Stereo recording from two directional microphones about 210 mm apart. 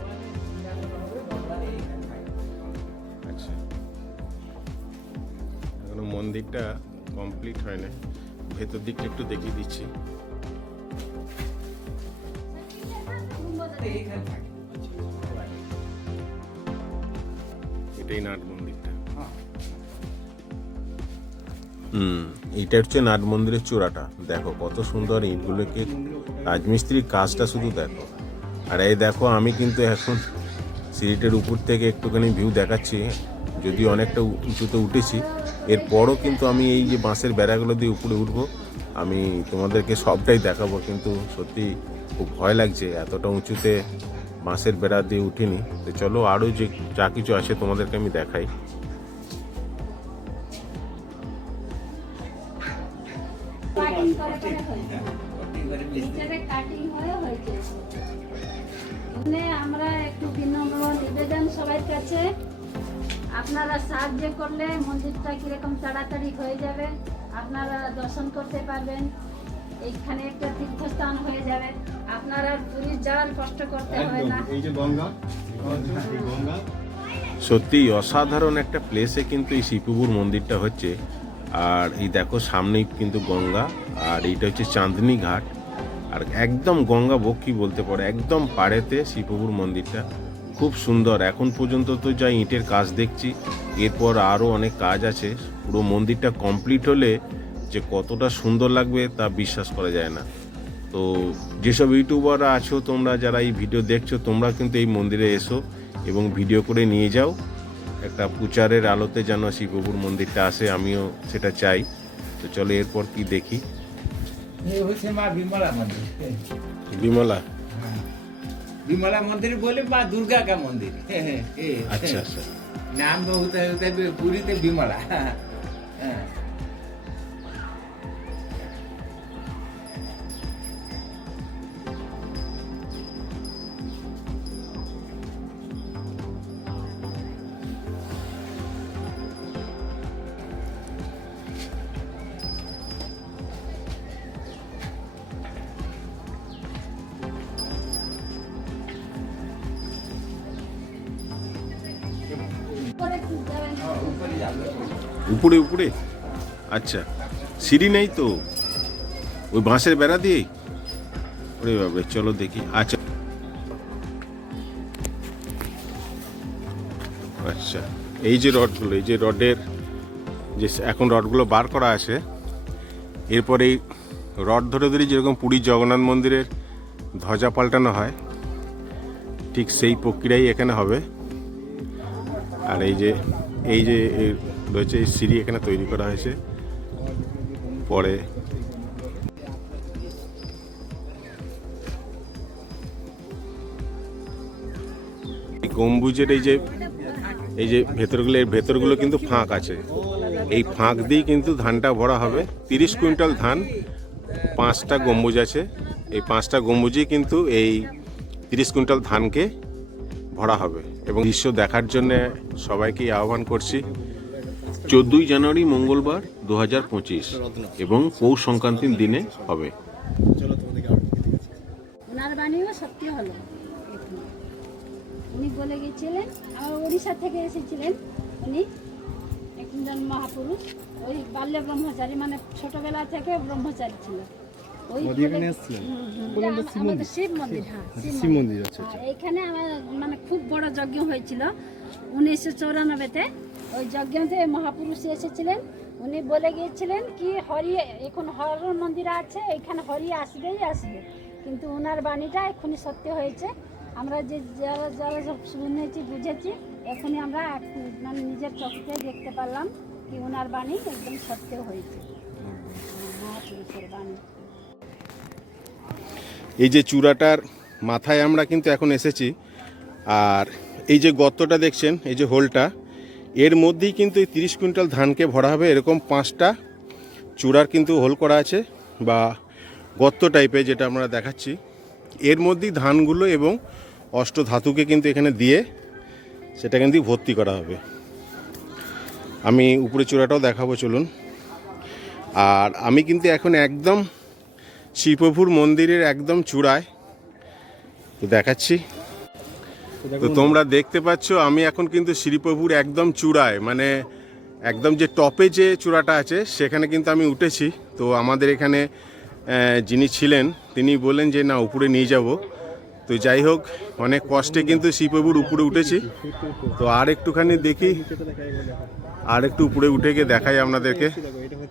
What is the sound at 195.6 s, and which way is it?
A man's voice, 5° right (ahead or behind).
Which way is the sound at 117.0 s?
Centre (ahead or behind).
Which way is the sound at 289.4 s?
Centre (ahead or behind).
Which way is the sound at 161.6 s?
5° left (ahead or behind).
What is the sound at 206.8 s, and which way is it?
A man's voice, 5° right (ahead or behind).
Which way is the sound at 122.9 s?
55° right (ahead or behind).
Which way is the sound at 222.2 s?
50° left (ahead or behind).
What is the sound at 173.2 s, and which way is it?
A man's voice, 10° right (ahead or behind).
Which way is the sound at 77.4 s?
10° left (ahead or behind).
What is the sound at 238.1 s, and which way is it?
Speech, 55° left (ahead or behind).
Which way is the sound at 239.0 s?
40° right (ahead or behind).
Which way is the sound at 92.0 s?
5° left (ahead or behind).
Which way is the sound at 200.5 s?
5° right (ahead or behind).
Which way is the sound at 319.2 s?
10° left (ahead or behind).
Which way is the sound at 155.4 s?
5° left (ahead or behind).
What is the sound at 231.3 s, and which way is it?
A woman's voice, 30° left (ahead or behind).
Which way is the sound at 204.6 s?
5° right (ahead or behind).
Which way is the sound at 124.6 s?
55° right (ahead or behind).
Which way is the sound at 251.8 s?
10° left (ahead or behind).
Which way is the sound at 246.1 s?
5° right (ahead or behind).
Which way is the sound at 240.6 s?
70° right (ahead or behind).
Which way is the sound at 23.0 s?
15° left (ahead or behind).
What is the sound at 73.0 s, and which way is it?
A woman's voice, 45° right (ahead or behind).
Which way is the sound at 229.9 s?
30° left (ahead or behind).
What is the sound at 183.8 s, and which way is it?
Speech, 10° right (ahead or behind).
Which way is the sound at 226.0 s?
35° left (ahead or behind).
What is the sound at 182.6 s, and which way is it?
Speech, 5° right (ahead or behind).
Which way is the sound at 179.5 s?
5° right (ahead or behind).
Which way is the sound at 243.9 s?
35° right (ahead or behind).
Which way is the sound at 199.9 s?
55° right (ahead or behind).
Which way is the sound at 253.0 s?
10° left (ahead or behind).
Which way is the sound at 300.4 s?
Centre (ahead or behind).